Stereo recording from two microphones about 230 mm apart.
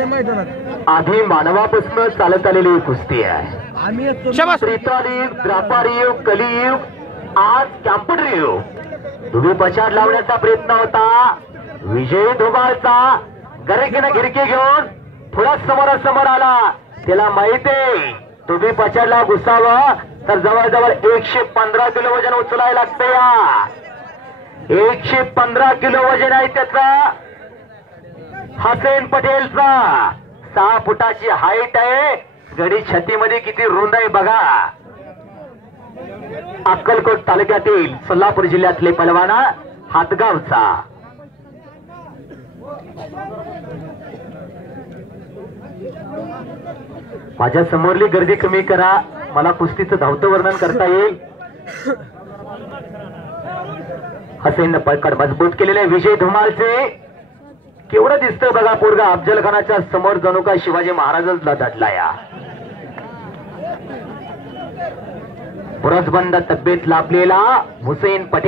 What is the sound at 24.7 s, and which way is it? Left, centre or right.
Speech, left.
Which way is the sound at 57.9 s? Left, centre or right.
Left.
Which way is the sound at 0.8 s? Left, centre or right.
Left.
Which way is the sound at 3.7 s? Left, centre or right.
Right.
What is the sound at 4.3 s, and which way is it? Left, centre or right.
A man's voice, centre.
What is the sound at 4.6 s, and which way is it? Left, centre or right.
A man's voice, centre.